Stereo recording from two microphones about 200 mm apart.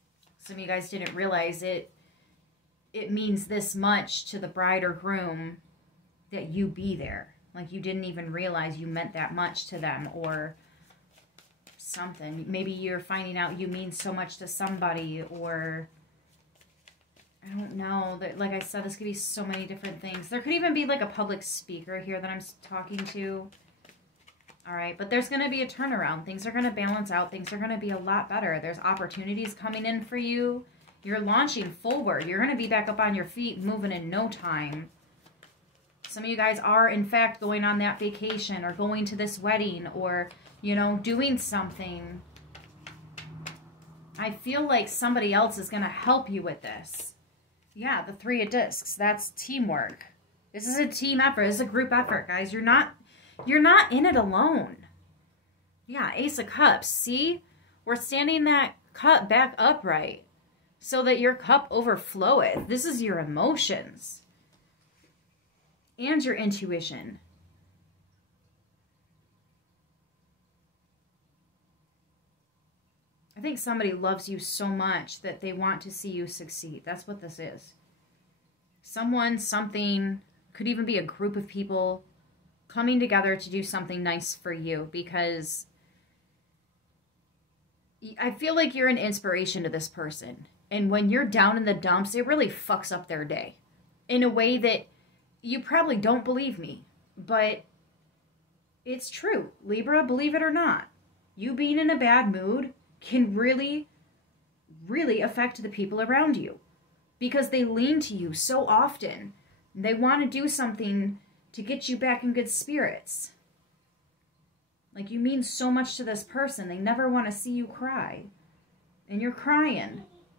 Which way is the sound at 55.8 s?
60° left (ahead or behind).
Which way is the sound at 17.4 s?
60° left (ahead or behind).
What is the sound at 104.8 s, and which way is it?
Speech, 55° left (ahead or behind).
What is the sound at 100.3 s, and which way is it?
Speech, 55° left (ahead or behind).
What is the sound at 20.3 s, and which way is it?
Speech, 60° left (ahead or behind).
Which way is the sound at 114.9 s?
55° left (ahead or behind).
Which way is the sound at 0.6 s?
60° left (ahead or behind).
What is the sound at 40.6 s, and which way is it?
A woman's voice, 60° left (ahead or behind).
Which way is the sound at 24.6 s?
60° left (ahead or behind).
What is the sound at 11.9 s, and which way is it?
Speech, 60° left (ahead or behind).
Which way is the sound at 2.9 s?
60° left (ahead or behind).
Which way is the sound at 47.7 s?
55° left (ahead or behind).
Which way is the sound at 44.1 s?
60° left (ahead or behind).